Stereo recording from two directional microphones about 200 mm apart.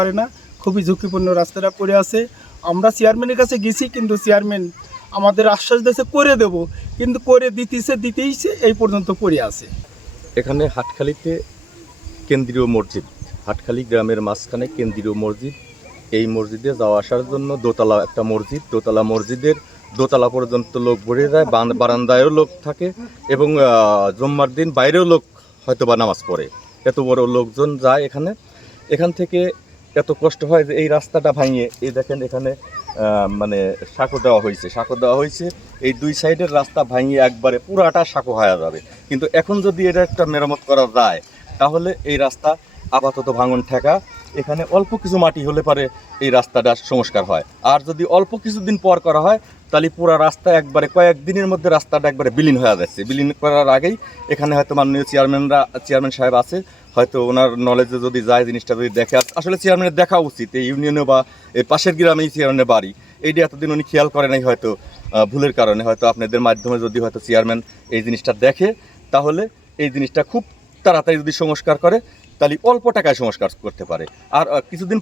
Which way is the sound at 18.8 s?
Centre (ahead or behind).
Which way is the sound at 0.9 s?
20° right (ahead or behind).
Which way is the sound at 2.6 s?
10° right (ahead or behind).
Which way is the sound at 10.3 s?
Centre (ahead or behind).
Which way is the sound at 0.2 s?
15° right (ahead or behind).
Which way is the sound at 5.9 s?
30° right (ahead or behind).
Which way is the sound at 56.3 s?
Centre (ahead or behind).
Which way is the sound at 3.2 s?
35° right (ahead or behind).